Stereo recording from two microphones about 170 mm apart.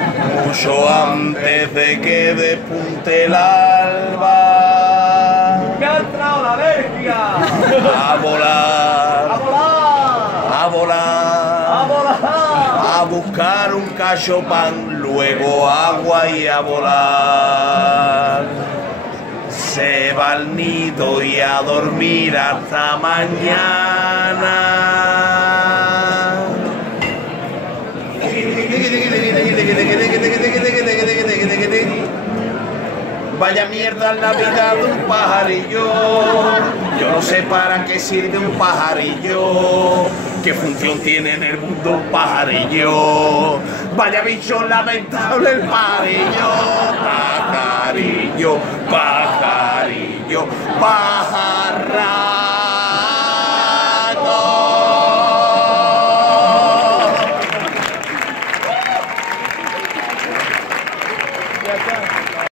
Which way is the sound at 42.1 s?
15° left (ahead or behind).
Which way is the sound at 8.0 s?
15° left (ahead or behind).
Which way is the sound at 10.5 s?
15° left (ahead or behind).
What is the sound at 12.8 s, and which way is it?
Speech, 15° left (ahead or behind).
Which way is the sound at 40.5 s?
20° left (ahead or behind).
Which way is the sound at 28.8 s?
20° left (ahead or behind).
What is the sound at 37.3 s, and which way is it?
A man's voice, 20° left (ahead or behind).